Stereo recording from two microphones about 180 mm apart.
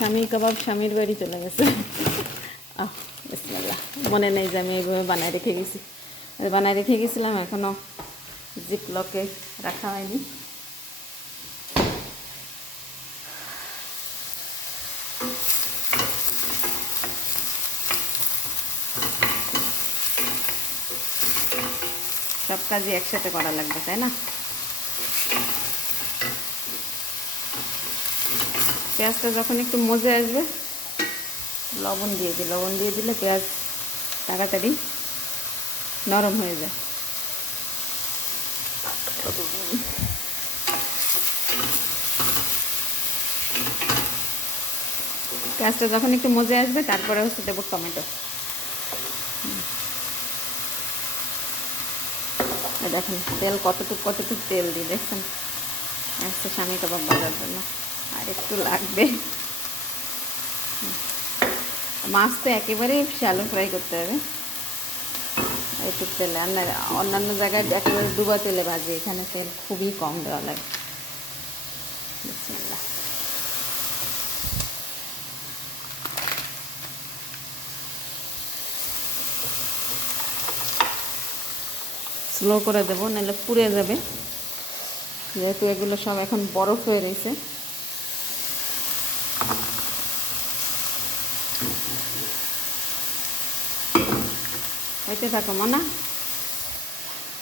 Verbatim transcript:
স্বামীর কাবাব স্বামীর বাড়ি চলে গেছে। আহ বিসমিল্লাহ, মনে নেই যে আমি এইভাবে বানায় রেখে গেছি, বানায় রেখে গেছিলাম, এখনও জিপলকে রাখা হয়নি। সব কাজই একসাথে করা লাগবে, তাই না? পেঁয়াজটা যখন একটু মজে আসবে লবণ দিয়ে দিই, লবণ দিয়ে দিলে পেঁয়াজ তাড়াতাড়ি নরম হয়ে যায়। পেঁয়াজটা যখন একটু মজে আসবে তারপরে হচ্ছে দেবো টমেটো। দেখেন তেল কতটুকু কতটুকু তেল দিই, দেখছেন? আচ্ছা, স্বামী কাবাব বাজার জন্য আর একটু লাগবে। মাছ তো একেবারেই শ্যালো ফ্রাই করতে হবে একটু তেলে, অন্যান্য জায়গায় একেবারে ডুবা তেলে ভাজি, এখানে তেল খুবই কম দেওয়া লাগে। বিসমিল্লাহ। স্লো করে দেবো, নাহলে পুড়ে যাবে, যেহেতু এগুলো সব এখন বরফ হয়ে রয়েছে। হইতে থাকো মনা।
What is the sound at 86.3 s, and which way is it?
Speech, 15° left (ahead or behind).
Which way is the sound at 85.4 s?
25° left (ahead or behind).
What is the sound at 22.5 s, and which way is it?
Frying, 35° left (ahead or behind).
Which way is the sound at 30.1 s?
35° left (ahead or behind).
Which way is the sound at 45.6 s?
35° left (ahead or behind).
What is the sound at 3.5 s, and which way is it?
Speech, 30° left (ahead or behind).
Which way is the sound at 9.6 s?
5° left (ahead or behind).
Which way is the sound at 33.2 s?
35° left (ahead or behind).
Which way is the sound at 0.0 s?
40° left (ahead or behind).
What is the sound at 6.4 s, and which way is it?
Speech, 30° left (ahead or behind).